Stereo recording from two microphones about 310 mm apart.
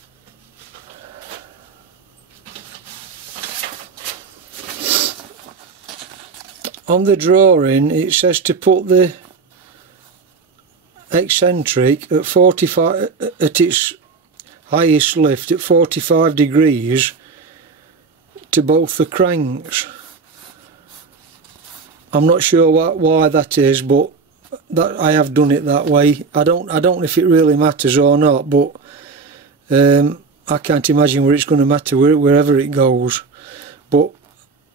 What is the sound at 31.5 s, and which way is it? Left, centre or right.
Speech, right.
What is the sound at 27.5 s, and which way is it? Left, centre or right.
Speech, right.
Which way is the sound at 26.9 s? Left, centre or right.
Centre.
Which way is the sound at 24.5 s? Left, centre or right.
Right.